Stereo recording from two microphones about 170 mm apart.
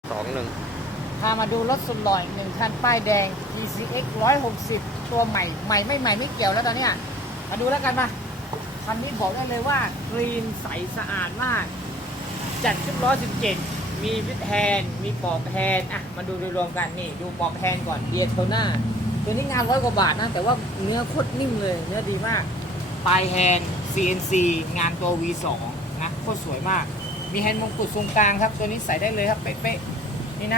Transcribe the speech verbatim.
สองหนึ่งพามาดูรถสุดหล่ออีกหนึ่งคันป้ายแดง ที ซี เอ็กซ์ หนึ่งร้อยหกสิบตัวใหม่ใหม่ไม่ใหม่ไม่เกี่ยวแล้วตอนนี้มาดูแล้วกันมาคันนี้บอกได้เลยว่ากรีนใสสะอาดมากจัดชุดล้อสิบเจ็ดมีวิดแฮนด์มีปลอกแฮนด์อ่ะมาดูโดยรวมกันนี่ดูปลอกแฮนด์ก่อนเดียโทน่าตัวนี้งานร้อยกว่าบาทนะแต่ว่าเนื้อโคตรนิ่มเลยเนื้อดีมากปลายแฮนด์ ซี เอ็น ซี งานตัว วี สอง นะโคตรสวยมากมีแฮนด์มงกุฎทรงกลางครับตัวนี้ใส่ได้เลยครับเป๊ะๆนี่นะ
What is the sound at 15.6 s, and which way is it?
Speech, 10° left (ahead or behind).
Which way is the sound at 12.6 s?
5° left (ahead or behind).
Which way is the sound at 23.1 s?
40° left (ahead or behind).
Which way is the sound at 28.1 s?
50° left (ahead or behind).